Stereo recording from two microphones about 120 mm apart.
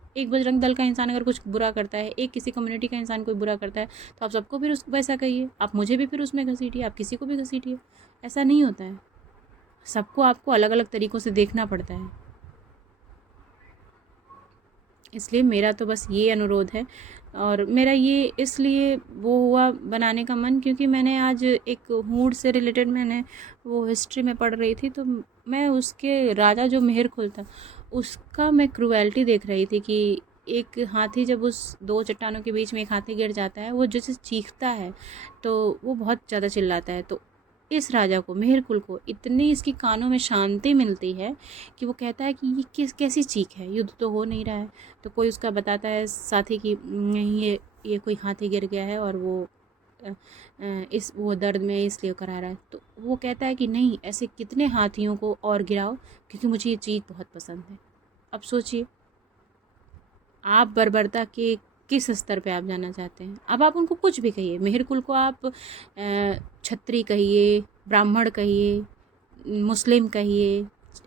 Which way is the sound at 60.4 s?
75° right (ahead or behind).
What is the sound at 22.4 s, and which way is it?
Speech, 90° right.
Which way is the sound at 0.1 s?
60° right (ahead or behind).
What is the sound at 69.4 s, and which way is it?
A woman's voice, 50° right (ahead or behind).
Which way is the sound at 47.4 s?
65° right (ahead or behind).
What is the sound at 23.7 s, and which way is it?
Speech, 75° right (ahead or behind).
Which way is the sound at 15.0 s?
70° right (ahead or behind).